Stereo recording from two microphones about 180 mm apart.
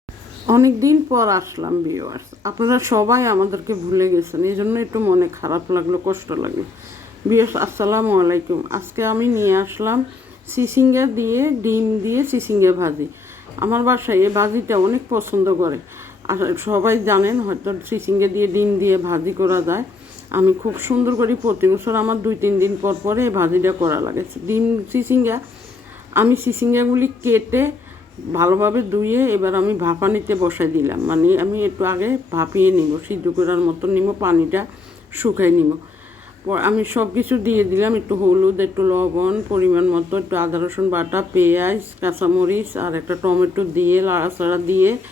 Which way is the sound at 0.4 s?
15° right (ahead or behind).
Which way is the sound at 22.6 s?
15° right (ahead or behind).